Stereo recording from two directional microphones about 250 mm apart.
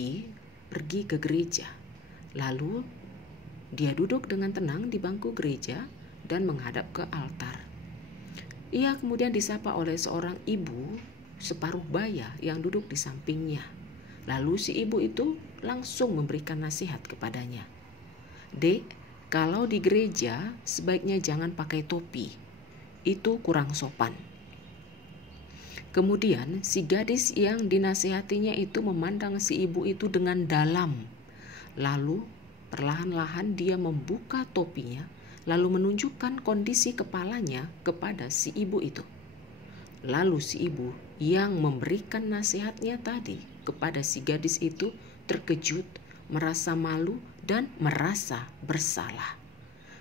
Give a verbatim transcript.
pergi ke gereja. Lalu dia duduk dengan tenang di bangku gereja dan menghadap ke altar. Ia kemudian disapa oleh seorang ibu separuh baya yang duduk di sampingnya. Lalu si ibu itu langsung memberikan nasihat kepadanya. "Dek, kalau di gereja sebaiknya jangan pakai topi. Itu kurang sopan." Kemudian si gadis yang dinasihatinya itu memandang si ibu itu dengan dalam. Lalu perlahan-lahan dia membuka topinya, lalu menunjukkan kondisi kepalanya kepada si ibu itu. Lalu si ibu yang memberikan nasihatnya tadi kepada si gadis itu terkejut, merasa malu dan merasa bersalah.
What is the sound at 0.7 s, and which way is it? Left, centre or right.
A woman's voice, left.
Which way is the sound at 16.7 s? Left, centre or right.
Left.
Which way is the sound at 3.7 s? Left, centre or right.
Left.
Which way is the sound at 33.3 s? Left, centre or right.
Left.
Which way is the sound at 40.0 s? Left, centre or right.
Left.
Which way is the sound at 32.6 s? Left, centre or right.
Left.